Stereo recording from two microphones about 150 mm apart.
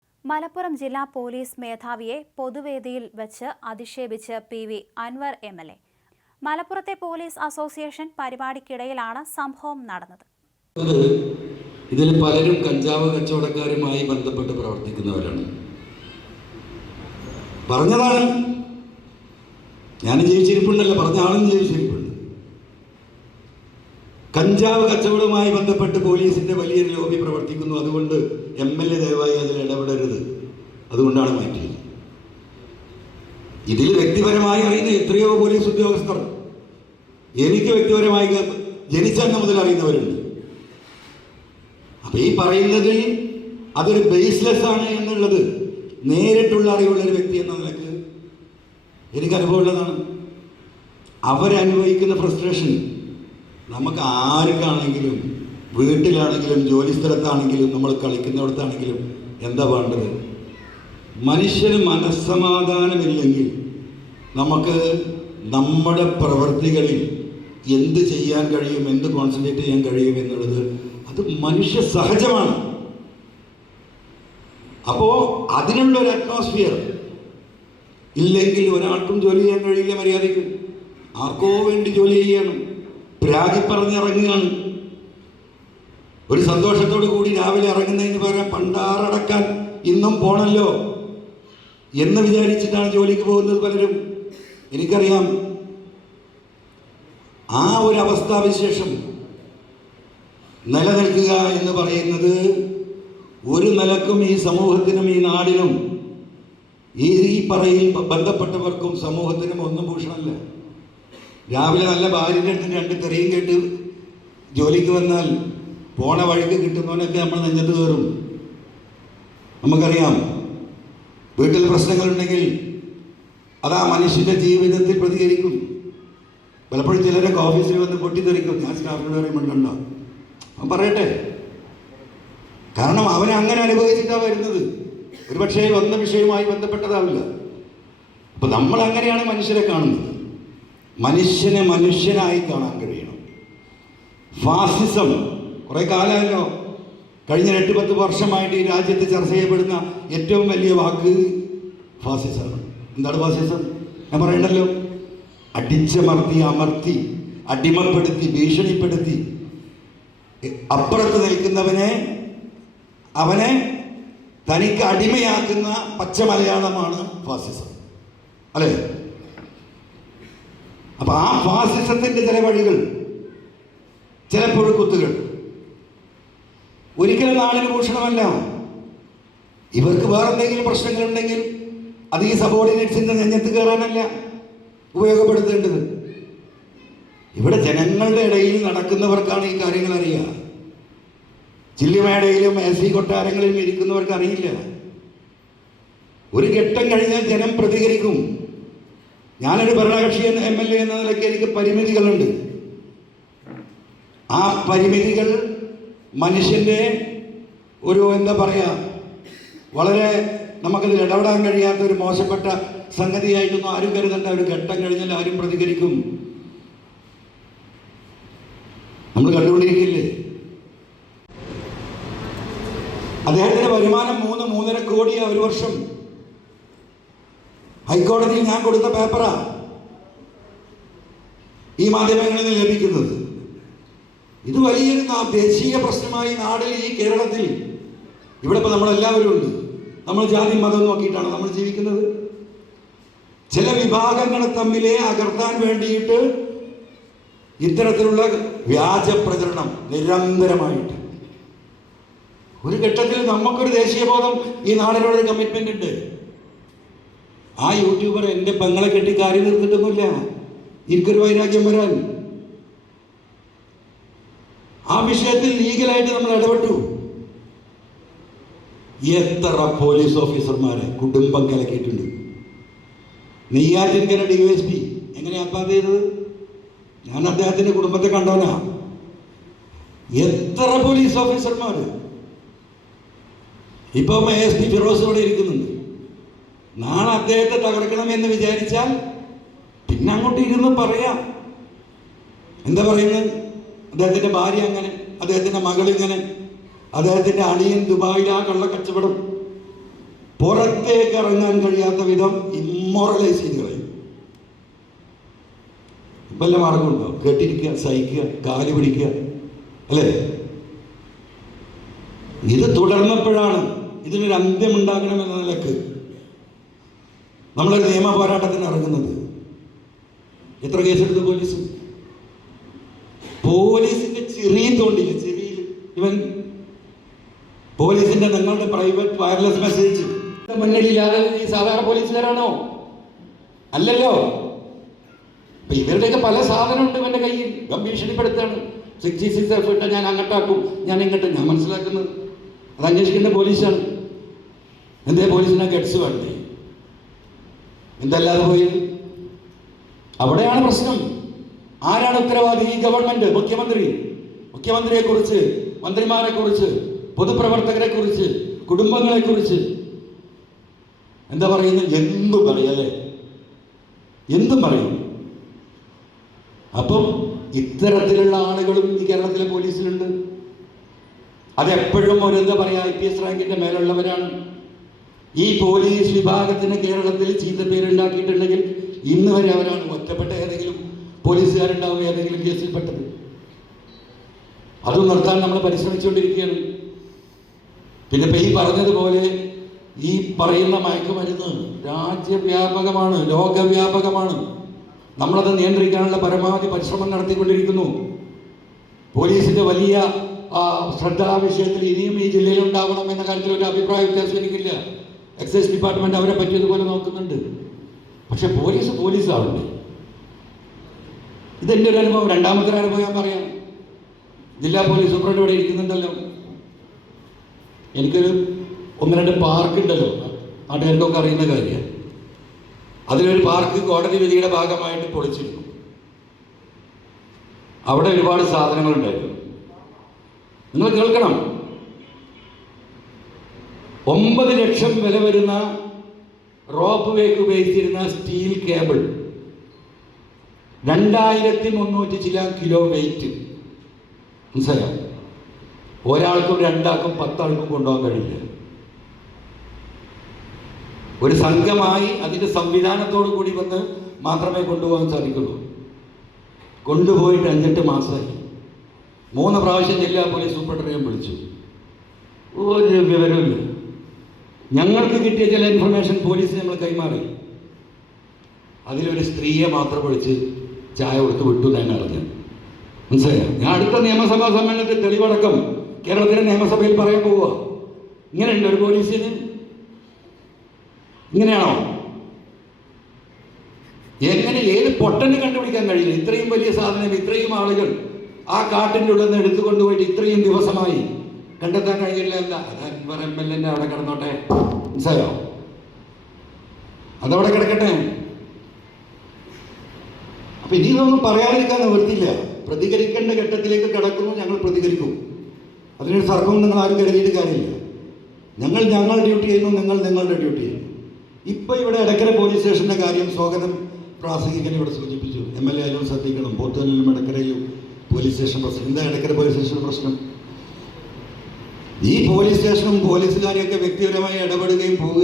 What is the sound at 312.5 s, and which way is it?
A man's voice, 45° left (ahead or behind).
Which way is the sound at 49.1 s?
30° left (ahead or behind).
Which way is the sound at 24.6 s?
15° left (ahead or behind).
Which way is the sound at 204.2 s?
30° left (ahead or behind).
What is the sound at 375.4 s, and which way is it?
A man's voice, 25° left (ahead or behind).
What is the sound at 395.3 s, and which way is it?
A man's voice, 25° left (ahead or behind).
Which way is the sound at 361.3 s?
20° left (ahead or behind).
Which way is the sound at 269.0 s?
45° left (ahead or behind).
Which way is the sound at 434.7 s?
15° left (ahead or behind).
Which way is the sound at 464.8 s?
15° left (ahead or behind).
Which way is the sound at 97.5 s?
30° left (ahead or behind).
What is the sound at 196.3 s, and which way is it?
A man's voice, 30° left (ahead or behind).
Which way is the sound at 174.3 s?
30° left (ahead or behind).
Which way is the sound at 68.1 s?
30° left (ahead or behind).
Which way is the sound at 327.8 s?
45° left (ahead or behind).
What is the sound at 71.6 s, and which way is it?
A man's voice, 30° left (ahead or behind).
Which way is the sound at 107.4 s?
35° left (ahead or behind).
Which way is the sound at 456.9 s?
15° left (ahead or behind).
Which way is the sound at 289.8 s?
45° left (ahead or behind).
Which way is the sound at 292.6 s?
45° left (ahead or behind).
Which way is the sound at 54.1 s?
30° left (ahead or behind).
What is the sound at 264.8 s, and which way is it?
A man's voice, 45° left (ahead or behind).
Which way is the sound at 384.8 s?
25° left (ahead or behind).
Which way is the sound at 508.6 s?
25° left (ahead or behind).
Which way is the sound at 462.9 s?
15° left (ahead or behind).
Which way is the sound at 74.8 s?
30° left (ahead or behind).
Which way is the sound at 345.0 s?
20° left (ahead or behind).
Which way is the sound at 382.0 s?
30° left (ahead or behind).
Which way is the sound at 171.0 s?
30° left (ahead or behind).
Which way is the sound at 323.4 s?
45° left (ahead or behind).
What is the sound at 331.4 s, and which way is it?
Speech, 25° left (ahead or behind).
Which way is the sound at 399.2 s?
25° left (ahead or behind).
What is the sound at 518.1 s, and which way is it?
A man's voice, 20° left (ahead or behind).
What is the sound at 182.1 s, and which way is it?
A man's voice, 30° left (ahead or behind).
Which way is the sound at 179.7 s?
30° left (ahead or behind).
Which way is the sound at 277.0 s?
45° left (ahead or behind).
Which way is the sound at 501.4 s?
20° left (ahead or behind).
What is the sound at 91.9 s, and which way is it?
A man's voice, 35° left (ahead or behind).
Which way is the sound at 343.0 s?
20° left (ahead or behind).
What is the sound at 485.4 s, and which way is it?
A man's voice, 15° left (ahead or behind).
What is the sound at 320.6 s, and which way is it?
A man's voice, 45° left (ahead or behind).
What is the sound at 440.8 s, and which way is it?
A man's voice, 15° left (ahead or behind).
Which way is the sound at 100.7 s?
30° left (ahead or behind).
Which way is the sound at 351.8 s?
20° left (ahead or behind).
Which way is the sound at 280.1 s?
45° left (ahead or behind).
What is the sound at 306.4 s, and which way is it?
A man's voice, 45° left (ahead or behind).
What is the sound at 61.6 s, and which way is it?
A man's voice, 30° left (ahead or behind).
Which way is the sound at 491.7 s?
15° left (ahead or behind).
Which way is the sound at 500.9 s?
20° left (ahead or behind).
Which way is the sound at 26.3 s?
40° left (ahead or behind).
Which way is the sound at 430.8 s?
15° left (ahead or behind).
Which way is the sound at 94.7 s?
30° left (ahead or behind).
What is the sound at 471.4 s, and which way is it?
A man's voice, 15° left (ahead or behind).